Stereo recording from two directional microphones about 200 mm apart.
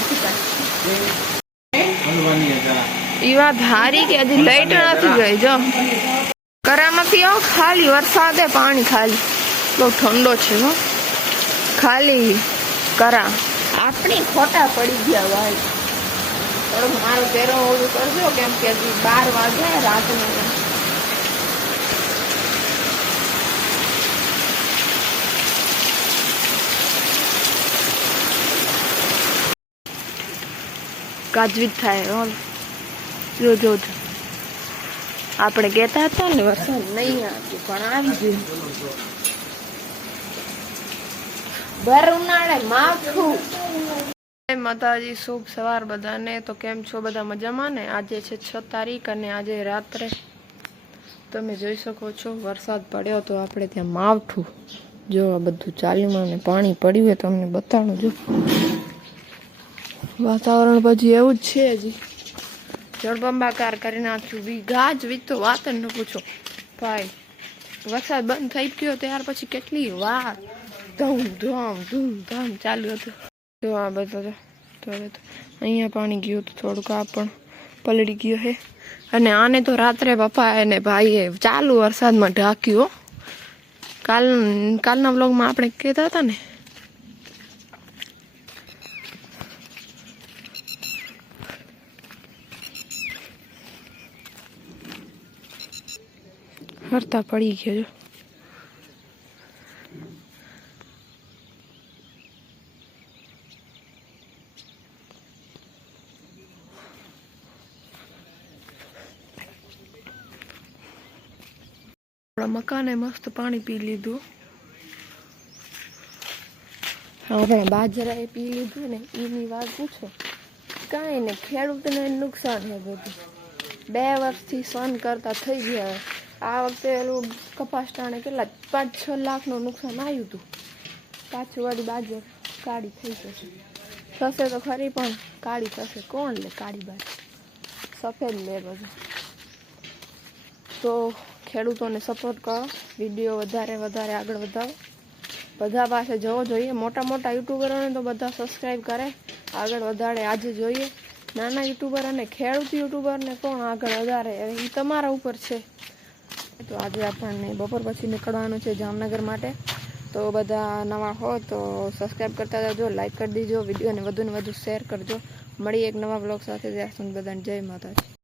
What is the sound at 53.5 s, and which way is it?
Speech, 50° left (ahead or behind).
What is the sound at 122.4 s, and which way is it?
Speech, centre (ahead or behind).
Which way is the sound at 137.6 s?
5° right (ahead or behind).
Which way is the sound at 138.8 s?
Centre (ahead or behind).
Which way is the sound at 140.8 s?
Centre (ahead or behind).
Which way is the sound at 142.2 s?
10° right (ahead or behind).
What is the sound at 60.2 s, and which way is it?
Speech, 25° right (ahead or behind).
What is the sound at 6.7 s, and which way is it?
Speech, 5° right (ahead or behind).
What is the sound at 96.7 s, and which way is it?
Speech, centre (ahead or behind).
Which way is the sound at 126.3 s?
10° right (ahead or behind).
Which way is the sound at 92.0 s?
Centre (ahead or behind).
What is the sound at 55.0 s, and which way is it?
Speech, 30° right (ahead or behind).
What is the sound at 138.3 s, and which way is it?
Speech, 5° right (ahead or behind).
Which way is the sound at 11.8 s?
15° right (ahead or behind).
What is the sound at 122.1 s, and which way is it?
Speech, 10° right (ahead or behind).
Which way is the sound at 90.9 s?
60° right (ahead or behind).